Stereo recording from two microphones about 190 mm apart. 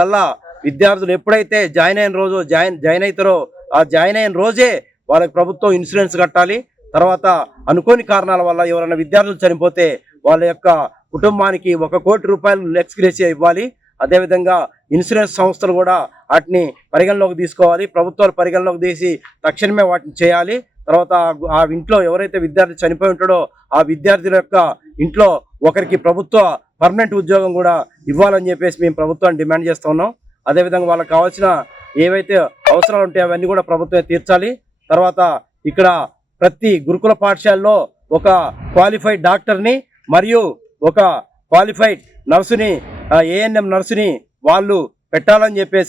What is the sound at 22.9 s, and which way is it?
Speech, 5° right (ahead or behind).